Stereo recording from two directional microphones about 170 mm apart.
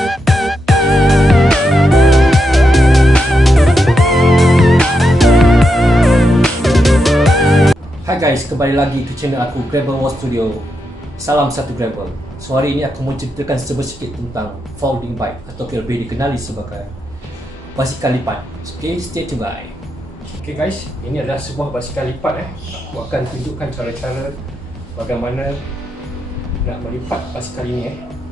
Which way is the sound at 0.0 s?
Centre (ahead or behind).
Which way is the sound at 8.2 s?
20° right (ahead or behind).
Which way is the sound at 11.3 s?
15° right (ahead or behind).